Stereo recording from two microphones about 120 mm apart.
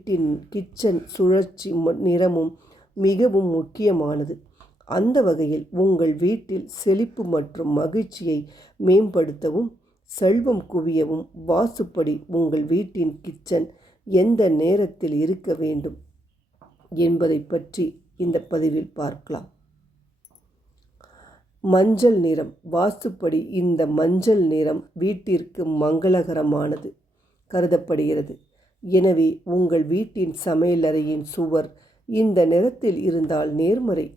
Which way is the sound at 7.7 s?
45° left (ahead or behind).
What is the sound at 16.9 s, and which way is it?
Speech, 50° left (ahead or behind).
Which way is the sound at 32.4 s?
25° left (ahead or behind).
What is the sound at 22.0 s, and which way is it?
Speech, 30° left (ahead or behind).